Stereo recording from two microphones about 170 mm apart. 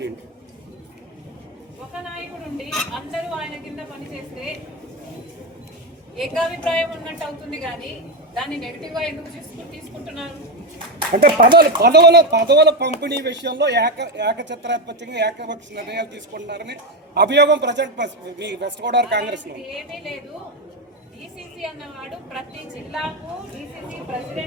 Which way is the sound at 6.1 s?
5° left (ahead or behind).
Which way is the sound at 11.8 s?
75° right (ahead or behind).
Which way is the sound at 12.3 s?
75° right (ahead or behind).